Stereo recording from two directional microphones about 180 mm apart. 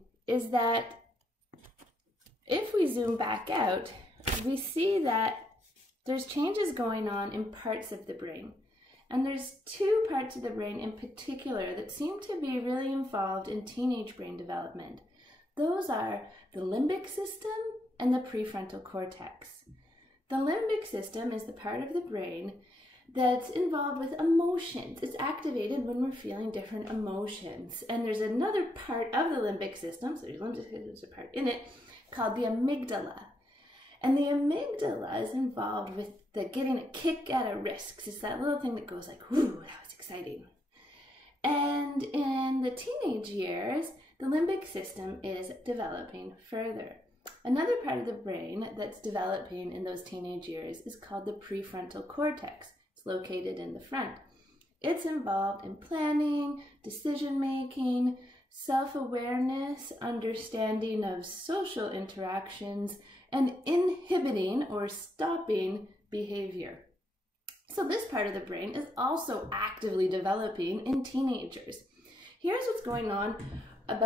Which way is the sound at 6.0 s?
30° right (ahead or behind).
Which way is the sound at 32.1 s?
25° right (ahead or behind).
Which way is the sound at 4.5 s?
35° right (ahead or behind).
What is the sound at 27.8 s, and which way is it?
A woman's voice, 25° right (ahead or behind).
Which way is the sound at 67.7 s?
20° right (ahead or behind).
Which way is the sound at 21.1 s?
25° right (ahead or behind).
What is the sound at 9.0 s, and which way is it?
A woman's voice, 25° right (ahead or behind).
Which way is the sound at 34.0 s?
25° right (ahead or behind).